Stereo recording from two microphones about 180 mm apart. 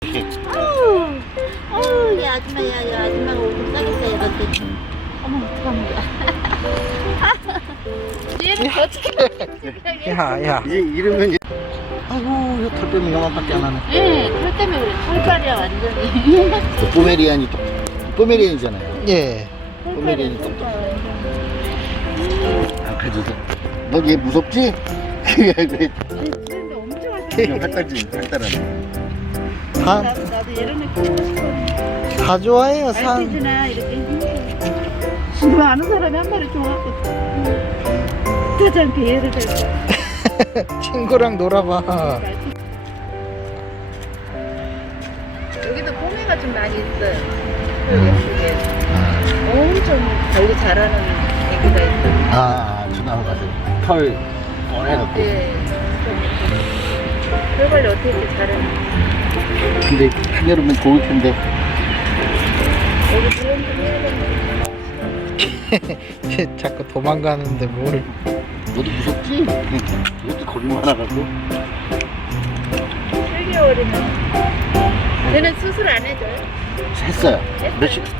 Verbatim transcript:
어우, 어우, 야, 아줌마, 야, 야, 아줌마가 오줌 싸겠다, 얘한테. 어머, 어떡합니까? 얘는 어떻게. 야, 야. 이제 이러면. 아이고, 이거 털 때문에 요만밖에 안 하네. 예, 털 때문에 그래. 털빨이야, 완전히. 포메리안이, 포메리안이잖아요. 예. 포메리안이 똑똑. 아, 그래도 너 얘 무섭지? 그래, 그래. 근데 엄청 활달지, 활달하네. 다, 나도, 나도 얘랑은 키우고 싶어. 다 좋아해요, 산. 알티즈나 이렇게. 집에 아는 사람이 한 마리 좋아하고. 뜻하지 않게 얘를 데리고. 친구랑 놀아봐. 여기도 뽀매가 좀 많이 있어요. 음. 엄청 관리 잘하는 애기가 있어요. 아, 주나무 가서 털 꺼내놓고. 네. 털 관리 어떻게 이렇게 잘하는. 근데 한여름엔 더울 텐데. 여기 그런 좀 해야 되는데. 자꾸 도망가는데 뭘. 너도 무섭지? 이것도 걸리면 하나가지고. 칠 개월이면. 걔는 수술 안 해줘요? 했어요. 했어요. 몇 시?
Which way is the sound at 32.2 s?
Centre (ahead or behind).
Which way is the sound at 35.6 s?
35° right (ahead or behind).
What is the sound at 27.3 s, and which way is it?
Speech, centre (ahead or behind).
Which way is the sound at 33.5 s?
40° right (ahead or behind).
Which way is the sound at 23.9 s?
20° left (ahead or behind).